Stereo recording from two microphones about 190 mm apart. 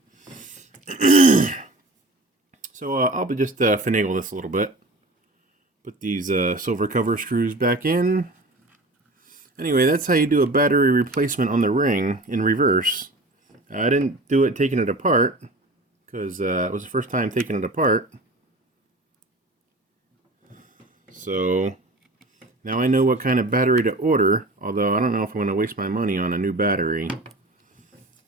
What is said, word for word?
So uh, I'll just uh, finagle this a little bit. Put these uh, silver cover screws back in. Anyway, that's how you do a battery replacement on the ring in reverse. I didn't do it taking it apart, because uh, it was the first time taking it apart. So now I know what kind of battery to order, although I don't know if I'm going to waste my money on a new battery.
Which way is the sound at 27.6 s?
45° right (ahead or behind).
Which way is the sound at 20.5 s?
45° right (ahead or behind).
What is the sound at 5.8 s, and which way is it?
Speech, 45° right (ahead or behind).